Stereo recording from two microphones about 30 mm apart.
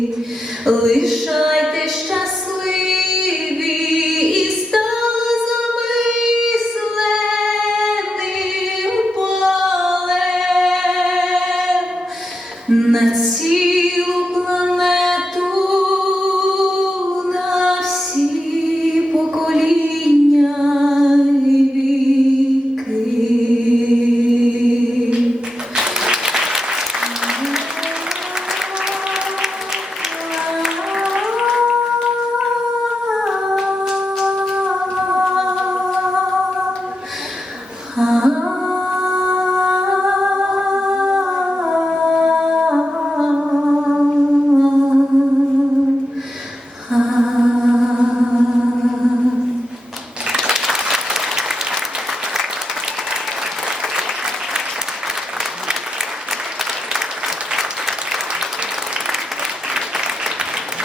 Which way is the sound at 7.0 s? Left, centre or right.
Centre.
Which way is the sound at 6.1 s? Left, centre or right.
Centre.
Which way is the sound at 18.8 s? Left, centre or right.
Centre.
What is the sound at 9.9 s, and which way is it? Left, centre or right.
Singing, centre.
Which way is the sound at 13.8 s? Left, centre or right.
Centre.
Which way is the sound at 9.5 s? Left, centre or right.
Centre.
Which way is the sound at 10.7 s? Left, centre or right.
Centre.